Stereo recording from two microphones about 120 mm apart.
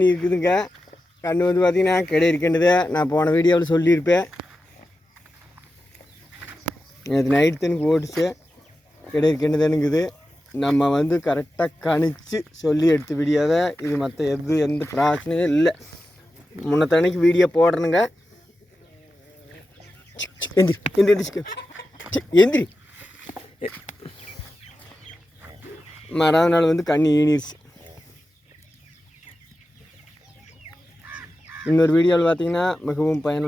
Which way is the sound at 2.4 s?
35° left (ahead or behind).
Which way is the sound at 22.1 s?
10° right (ahead or behind).